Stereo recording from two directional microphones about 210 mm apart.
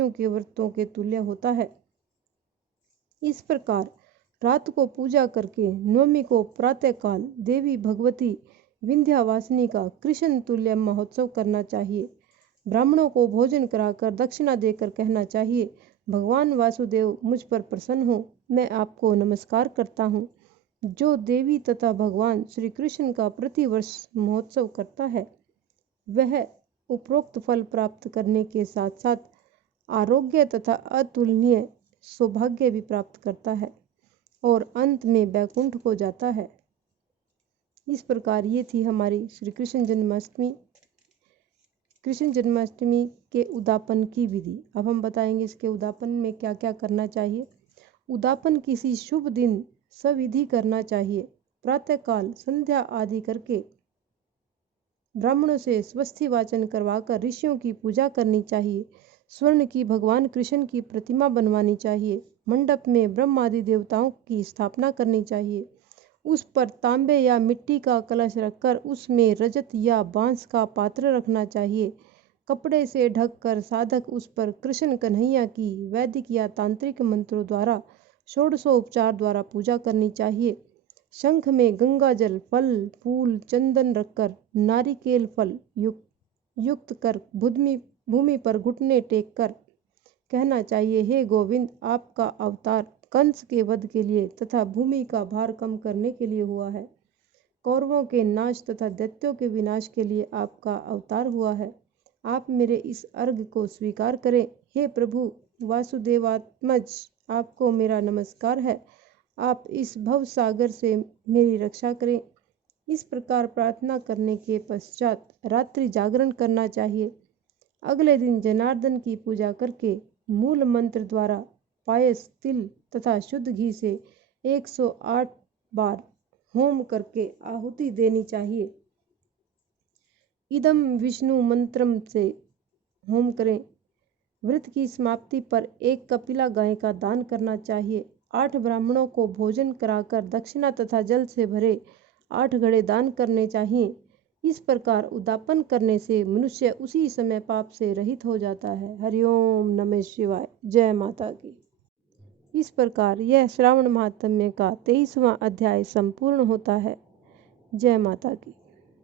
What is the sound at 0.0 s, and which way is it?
Speech, 50° right (ahead or behind).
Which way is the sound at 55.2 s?
50° right (ahead or behind).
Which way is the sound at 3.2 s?
50° right (ahead or behind).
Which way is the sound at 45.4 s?
50° right (ahead or behind).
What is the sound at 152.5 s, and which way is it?
A woman's voice, 50° right (ahead or behind).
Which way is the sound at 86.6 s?
50° right (ahead or behind).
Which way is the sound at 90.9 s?
50° right (ahead or behind).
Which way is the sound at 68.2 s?
50° right (ahead or behind).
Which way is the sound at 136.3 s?
55° right (ahead or behind).